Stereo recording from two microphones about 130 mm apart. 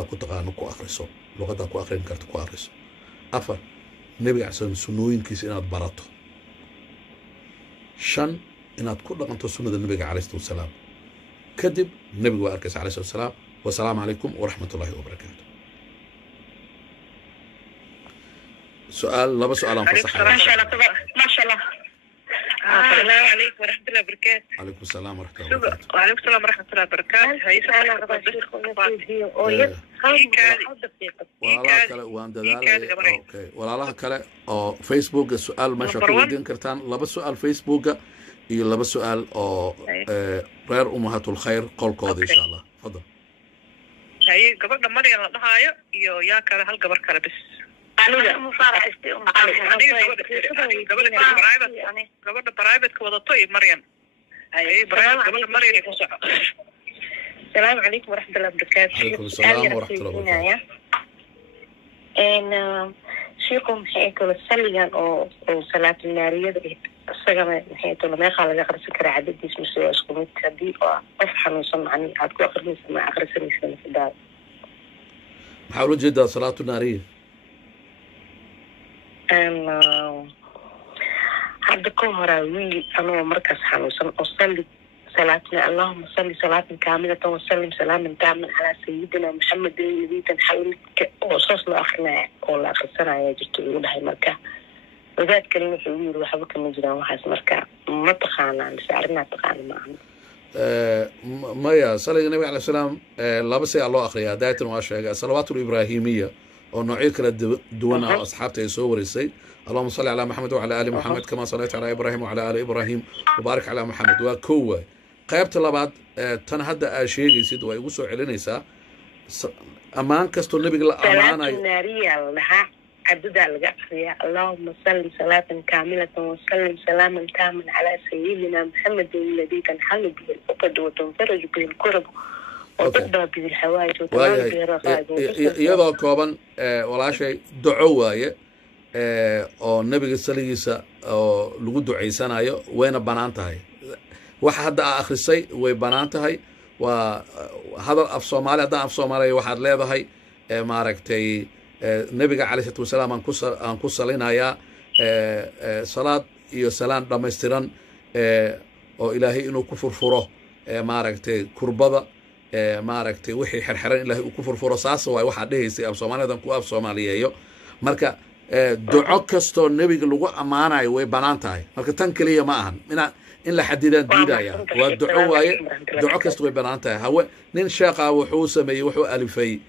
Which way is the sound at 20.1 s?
50° left (ahead or behind).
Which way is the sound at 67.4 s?
55° left (ahead or behind).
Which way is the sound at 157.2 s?
5° right (ahead or behind).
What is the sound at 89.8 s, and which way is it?
Speech, 50° left (ahead or behind).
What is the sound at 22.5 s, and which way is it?
Speech, 50° left (ahead or behind).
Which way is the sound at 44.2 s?
50° left (ahead or behind).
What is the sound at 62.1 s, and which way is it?
A man's voice, 50° left (ahead or behind).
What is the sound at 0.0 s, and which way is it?
Speech, 5° right (ahead or behind).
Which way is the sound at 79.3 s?
50° left (ahead or behind).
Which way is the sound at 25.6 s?
55° left (ahead or behind).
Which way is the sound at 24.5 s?
10° right (ahead or behind).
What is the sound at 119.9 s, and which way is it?
A man's voice, 5° right (ahead or behind).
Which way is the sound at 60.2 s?
55° left (ahead or behind).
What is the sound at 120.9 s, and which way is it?
Speech, 50° left (ahead or behind).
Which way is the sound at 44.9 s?
55° left (ahead or behind).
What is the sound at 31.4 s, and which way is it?
Speech, 10° right (ahead or behind).